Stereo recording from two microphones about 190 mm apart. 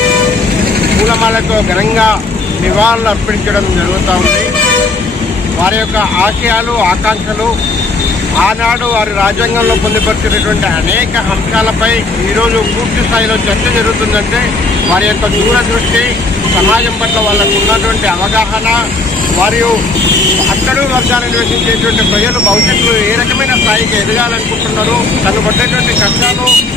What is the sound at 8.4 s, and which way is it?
Speech, 5° right (ahead or behind).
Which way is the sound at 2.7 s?
5° right (ahead or behind).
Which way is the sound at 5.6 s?
10° right (ahead or behind).